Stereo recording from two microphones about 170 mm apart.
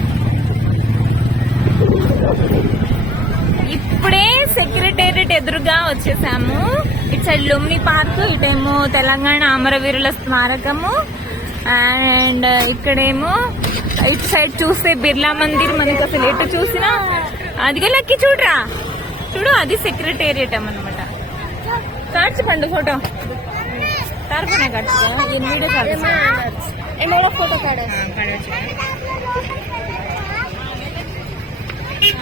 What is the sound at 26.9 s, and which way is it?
Speech, 35° right (ahead or behind).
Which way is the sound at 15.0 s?
Centre (ahead or behind).